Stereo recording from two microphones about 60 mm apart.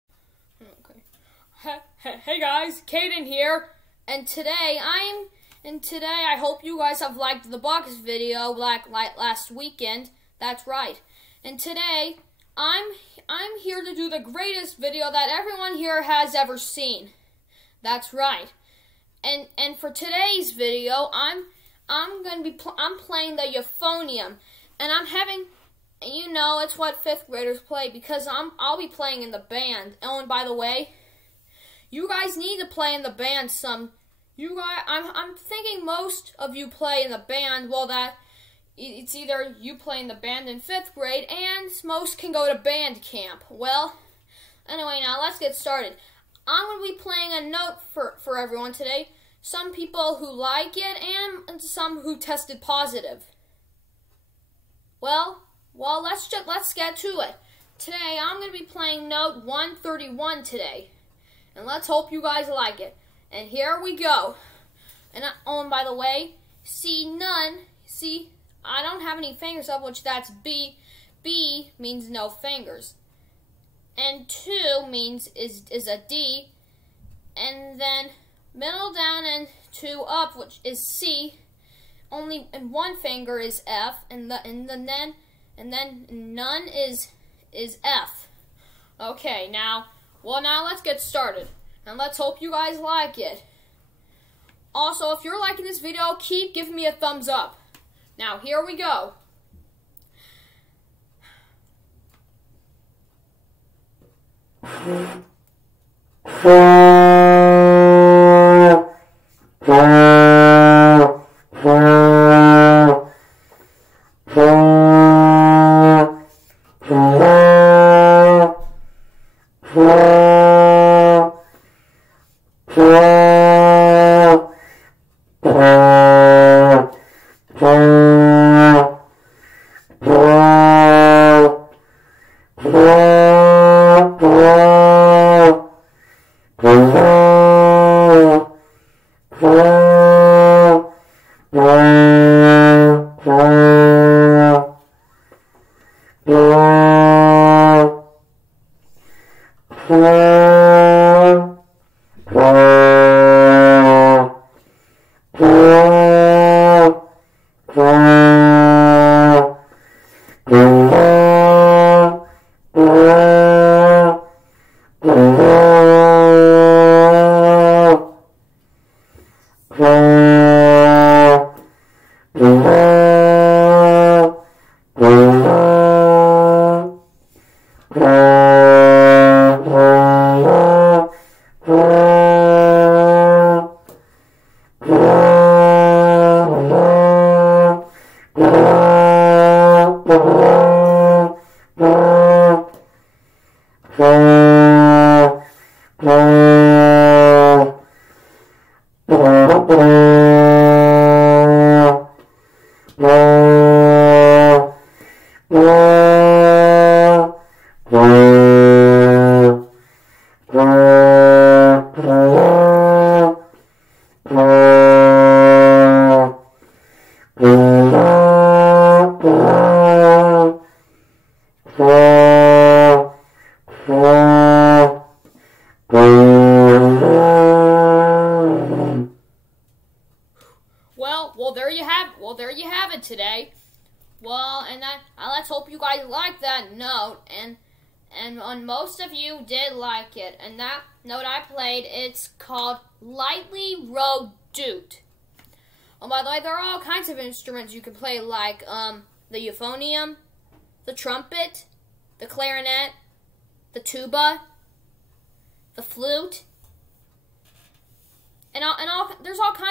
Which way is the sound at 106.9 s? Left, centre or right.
Centre.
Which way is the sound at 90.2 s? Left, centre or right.
Centre.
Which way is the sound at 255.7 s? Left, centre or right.
Centre.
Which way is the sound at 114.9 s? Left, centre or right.
Centre.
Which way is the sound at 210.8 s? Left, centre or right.
Centre.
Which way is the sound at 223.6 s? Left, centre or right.
Centre.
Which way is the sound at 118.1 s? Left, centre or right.
Centre.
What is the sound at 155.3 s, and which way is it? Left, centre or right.
Brass instrument, centre.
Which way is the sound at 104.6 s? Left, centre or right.
Centre.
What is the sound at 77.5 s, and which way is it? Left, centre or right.
Female singing, centre.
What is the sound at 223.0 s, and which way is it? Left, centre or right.
Music, centre.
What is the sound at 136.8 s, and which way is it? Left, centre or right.
Brass instrument, centre.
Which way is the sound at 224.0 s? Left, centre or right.
Centre.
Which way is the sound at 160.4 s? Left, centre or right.
Centre.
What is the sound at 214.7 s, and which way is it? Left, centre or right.
Music, centre.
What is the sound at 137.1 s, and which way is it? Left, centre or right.
Music, centre.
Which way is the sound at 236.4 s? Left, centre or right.
Centre.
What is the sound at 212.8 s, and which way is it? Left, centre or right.
Brass instrument, centre.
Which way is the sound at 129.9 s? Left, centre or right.
Centre.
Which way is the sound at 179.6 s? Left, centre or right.
Centre.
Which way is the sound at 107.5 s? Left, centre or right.
Centre.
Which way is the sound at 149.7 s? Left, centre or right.
Centre.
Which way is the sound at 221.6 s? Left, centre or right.
Centre.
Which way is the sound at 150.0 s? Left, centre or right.
Centre.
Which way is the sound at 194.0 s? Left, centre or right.
Centre.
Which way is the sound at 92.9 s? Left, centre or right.
Centre.